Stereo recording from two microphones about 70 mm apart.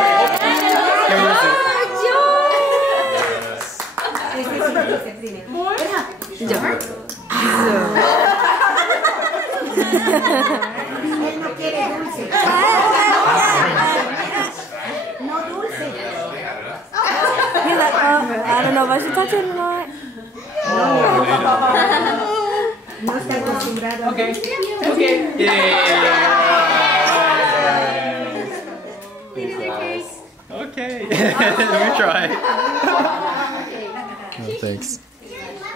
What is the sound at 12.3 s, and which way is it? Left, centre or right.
Chatter, right.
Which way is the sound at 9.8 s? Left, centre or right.
Right.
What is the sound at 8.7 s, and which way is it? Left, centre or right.
Snicker, right.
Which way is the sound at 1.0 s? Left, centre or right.
Centre.